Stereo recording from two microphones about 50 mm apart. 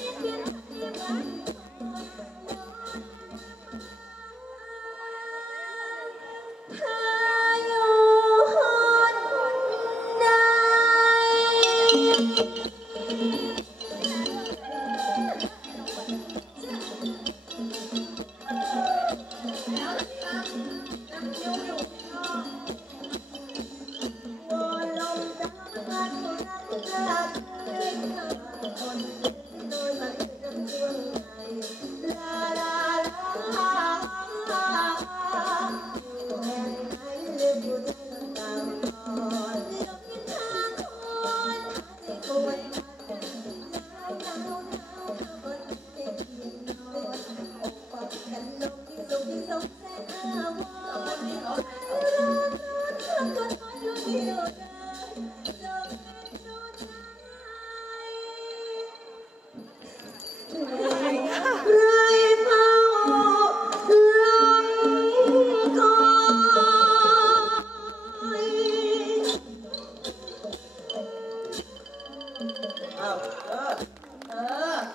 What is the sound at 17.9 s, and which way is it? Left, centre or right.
Music, right.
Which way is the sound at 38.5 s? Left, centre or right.
Centre.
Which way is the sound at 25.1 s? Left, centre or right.
Centre.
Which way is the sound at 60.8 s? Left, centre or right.
Centre.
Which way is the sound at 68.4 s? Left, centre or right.
Centre.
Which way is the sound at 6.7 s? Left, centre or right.
Right.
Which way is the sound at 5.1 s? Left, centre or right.
Right.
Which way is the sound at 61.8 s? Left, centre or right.
Right.